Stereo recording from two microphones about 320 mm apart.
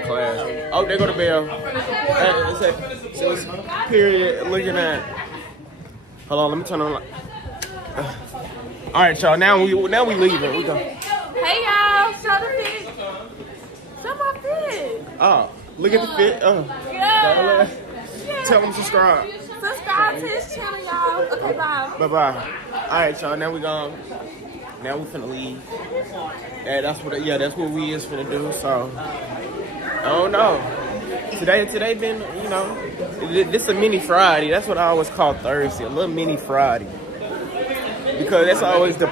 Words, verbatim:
Class. Oh, there go the bell. Hey, it says period. Looking at. Hold on, let me turn on. Uh, all right, y'all. Now we now we leaving. We go. Hey y'all, show the fit. Show my fit. Oh, look at the fit. Oh. Yeah. yeah. Tell them to subscribe. Subscribe to his channel, y'all. Okay, bye. Bye bye. All right, y'all. Now we gone. Now we finna leave. Yeah, that's what. Yeah, that's what we is finna do. So. I don't know. Today, today been, you know, this a mini Friday. That's what I always call Thursday, a little mini Friday. Because that's always the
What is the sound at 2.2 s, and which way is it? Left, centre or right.
A man's voice, right.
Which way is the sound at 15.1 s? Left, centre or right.
Right.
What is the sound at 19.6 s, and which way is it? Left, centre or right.
A woman's voice, centre.